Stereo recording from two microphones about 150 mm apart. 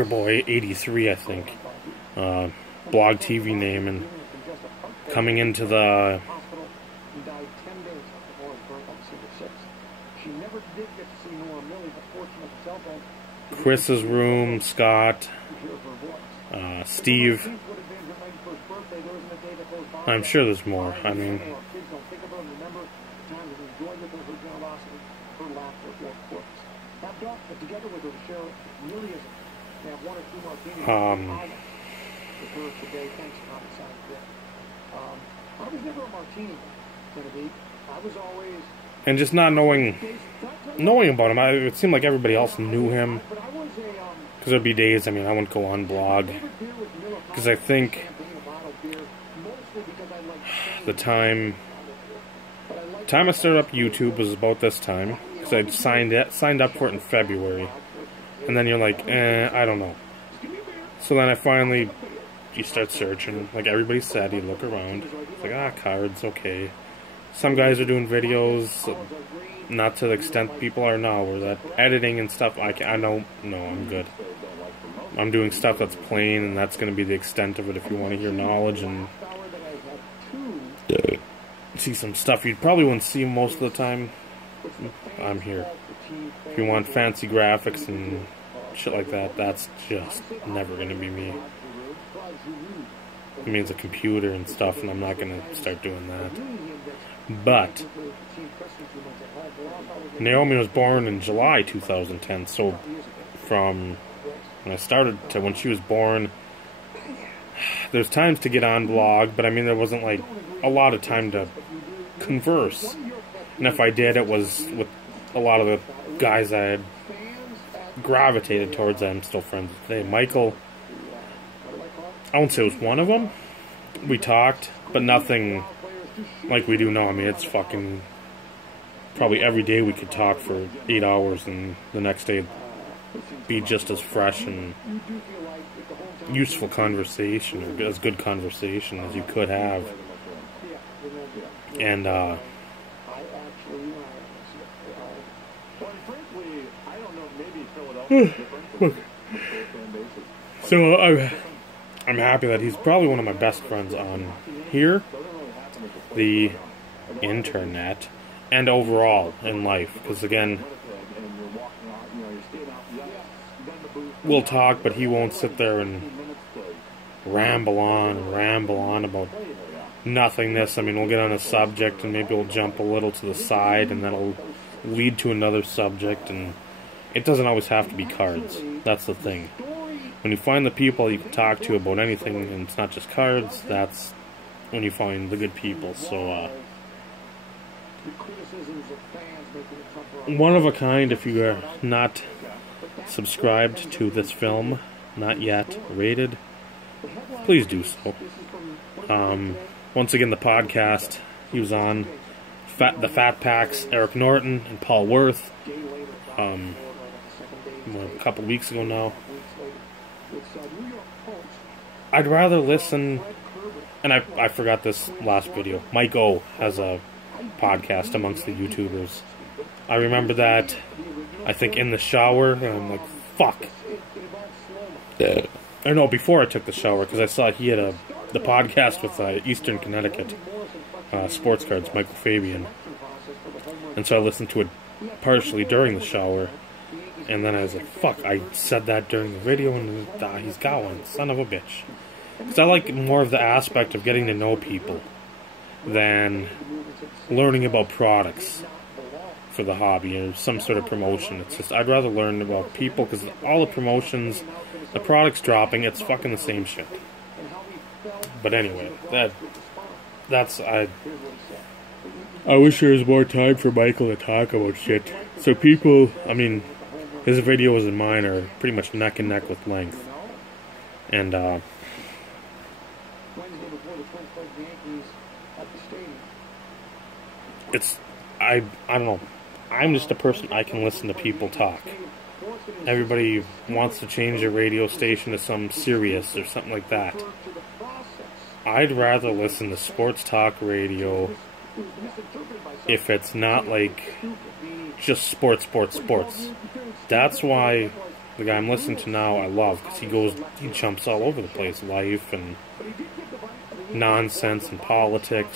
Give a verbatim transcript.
Boy eighty-three, I think, uh, blog T V name, and coming into the Chris's room, Scott, uh, Steve. I'm sure there's more. I mean, um, and just not knowing knowing about him, I, it seemed like everybody else knew him. Because there'd be days, I mean, I wouldn't go on blog. Because I think the time, the time I started up YouTube was about this time. Because I'd signed, it, signed up for it in February. And then you're like, eh, I don't know. So then I finally, you start searching. Like everybody said, you look around. It's like, ah, cards, okay. Some guys are doing videos, not to the extent people are now, where that editing and stuff, I, can, I know, no, I'm good. I'm doing stuff that's plain, and that's going to be the extent of it if you want to hear knowledge and see some stuff you probably wouldn't see most of the time. I'm here. If you want fancy graphics and shit like that, that's just never going to be me. It means a computer and stuff, and I'm not going to start doing that. But Naomi was born in July two thousand ten, so from when I started to when she was born, there's times to get on blog, but I mean there wasn't like a lot of time to converse. And if I did, it was with a lot of the guys I had gravitated towards that I'm still friends with today. Michael, I won't say it was one of them. We talked, but nothing like we do now. I mean, it's fucking probably every day we could talk for eight hours and the next day be just as fresh and useful conversation, or as good conversation as you could have. And uh so I'm, I'm happy that he's probably one of my best friends on here, the internet, and overall in life. Because again, we'll talk, but he won't sit there and ramble on and ramble on about nothingness. I mean, we'll get on a subject and maybe we'll jump a little to the side and that'll lead to another subject, and it doesn't always have to be cards. That's the thing. When you find the people you can talk to about anything and it's not just cards, that's when you find the good people. So, uh, one of a kind. If you are not subscribed to this film, not yet rated, please do so. Um, once again, the podcast, he was on Fat, the Fat Packs, Eric Norton and Paul Worth, um, a couple weeks ago now. I'd rather listen, and I, I forgot this last video, Mike O has a podcast amongst the YouTubers. I remember that, I think, in the shower, and I'm like, fuck. Or no, before I took the shower, because I saw he had a the podcast with uh, Eastern Connecticut uh, Sports Cards, Michael Fabian. And so I listened to it partially during the shower, and then I was like, fuck, I said that during the video, and uh, he's got one, son of a bitch. Because I like more of the aspect of getting to know people than learning about products for the hobby or some sort of promotion. It's just, I'd rather learn about people, because all the promotions, the products dropping, it's fucking the same shit. But anyway, that that's I I wish there was more time for Michael to talk about shit. So people, I mean, his videos and mine are pretty much neck and neck with length. And uh it's I I don't know. I'm just a person, I can listen to people talk. Everybody wants to change their radio station to some Sirius or something like that. I'd rather listen to sports talk radio if it's not like just sports, sports, sports. That's why the guy I'm listening to now I love, because he goes, he jumps all over the place, life and nonsense and politics.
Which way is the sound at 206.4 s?
75° left (ahead or behind).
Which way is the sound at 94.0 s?
70° left (ahead or behind).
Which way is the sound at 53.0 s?
70° left (ahead or behind).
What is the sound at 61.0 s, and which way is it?
Speech, 75° left (ahead or behind).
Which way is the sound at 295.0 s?
75° left (ahead or behind).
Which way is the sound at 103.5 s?
75° left (ahead or behind).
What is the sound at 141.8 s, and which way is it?
Speech, 70° left (ahead or behind).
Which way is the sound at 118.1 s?
70° left (ahead or behind).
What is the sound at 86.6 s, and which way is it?
Speech, 75° left (ahead or behind).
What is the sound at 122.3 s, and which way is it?
Speech, 80° left.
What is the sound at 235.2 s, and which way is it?
Speech, 65° left (ahead or behind).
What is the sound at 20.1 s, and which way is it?
Speech, 80° left.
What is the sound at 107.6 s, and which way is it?
Speech, 70° left (ahead or behind).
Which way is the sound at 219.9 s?
70° left (ahead or behind).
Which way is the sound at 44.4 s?
70° left (ahead or behind).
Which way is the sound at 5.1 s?
75° left (ahead or behind).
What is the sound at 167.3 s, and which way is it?
Speech, 70° left (ahead or behind).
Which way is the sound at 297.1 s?
70° left (ahead or behind).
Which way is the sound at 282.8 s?
70° left (ahead or behind).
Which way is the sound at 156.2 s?
70° left (ahead or behind).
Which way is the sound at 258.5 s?
70° left (ahead or behind).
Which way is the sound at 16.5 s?
80° left.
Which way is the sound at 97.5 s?
85° left.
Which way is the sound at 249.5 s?
75° left (ahead or behind).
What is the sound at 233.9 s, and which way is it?
Speech, 65° left (ahead or behind).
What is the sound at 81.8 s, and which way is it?
Speech, 70° left (ahead or behind).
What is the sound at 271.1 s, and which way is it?
Speech, 70° left (ahead or behind).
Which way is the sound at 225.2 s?
70° left (ahead or behind).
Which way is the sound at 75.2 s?
75° left (ahead or behind).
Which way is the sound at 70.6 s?
75° left (ahead or behind).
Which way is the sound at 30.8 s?
65° left (ahead or behind).